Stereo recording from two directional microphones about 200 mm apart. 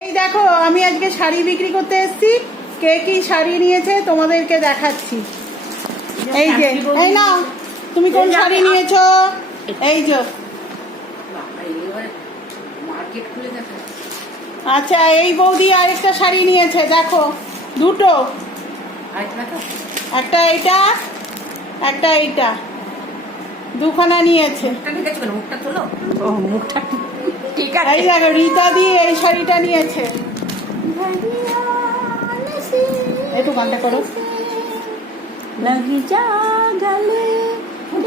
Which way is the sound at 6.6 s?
15° left (ahead or behind).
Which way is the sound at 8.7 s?
30° left (ahead or behind).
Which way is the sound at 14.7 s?
30° left (ahead or behind).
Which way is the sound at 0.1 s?
5° left (ahead or behind).